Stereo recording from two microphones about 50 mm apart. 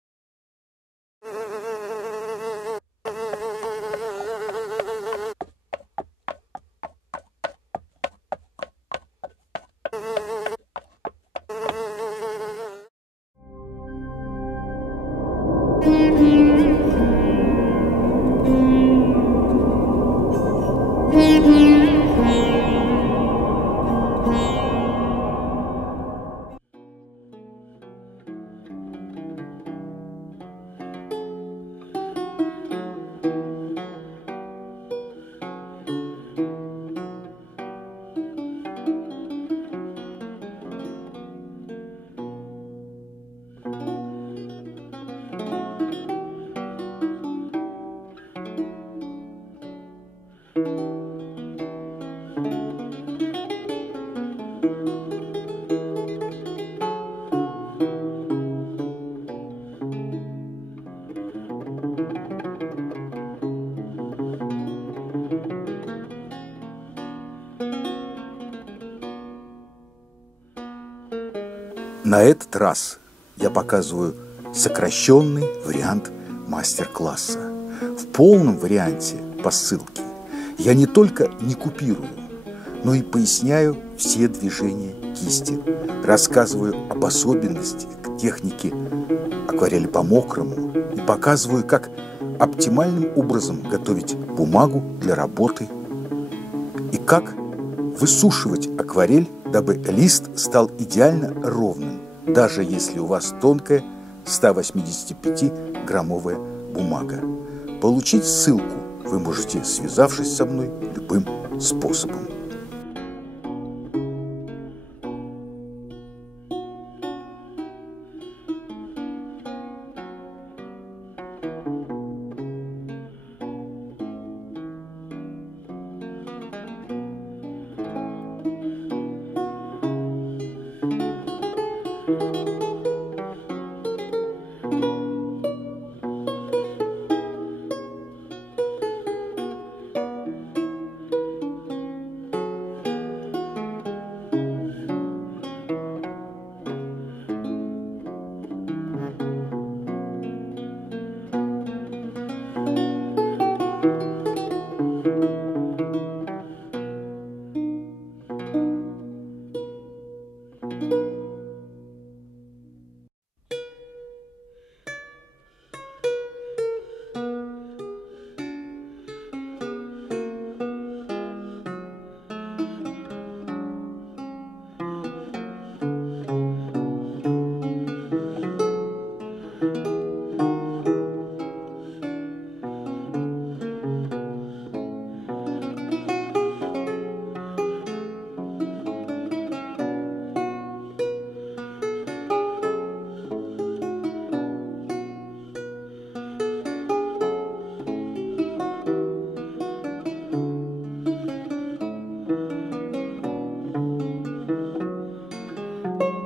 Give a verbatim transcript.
На этот раз я показываю сокращенный вариант мастер-класса. В полном варианте по ссылке я не только не купирую, но и поясняю все движения кисти, рассказываю об особенностях техники акварели по мокрому и показываю, как оптимальным образом готовить бумагу для работы и как высушивать акварель, дабы лист стал идеально ровным, даже если у вас тонкая сто восемьдесят пять граммовая бумага. Получить ссылку вы можете, связавшись со мной любым способом.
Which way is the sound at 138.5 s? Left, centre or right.
Left.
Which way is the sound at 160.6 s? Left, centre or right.
Left.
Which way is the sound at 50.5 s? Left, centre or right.
Left.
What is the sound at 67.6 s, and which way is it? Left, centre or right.
Music, left.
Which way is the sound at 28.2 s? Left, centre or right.
Left.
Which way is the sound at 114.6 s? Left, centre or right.
Left.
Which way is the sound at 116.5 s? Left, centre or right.
Left.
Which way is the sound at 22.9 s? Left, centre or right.
Centre.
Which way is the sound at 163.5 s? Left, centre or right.
Centre.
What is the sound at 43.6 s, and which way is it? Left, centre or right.
Music, left.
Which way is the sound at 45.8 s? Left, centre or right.
Left.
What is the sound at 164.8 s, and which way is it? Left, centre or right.
Music, centre.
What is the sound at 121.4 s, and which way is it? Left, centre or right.
Music, left.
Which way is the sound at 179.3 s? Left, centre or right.
Centre.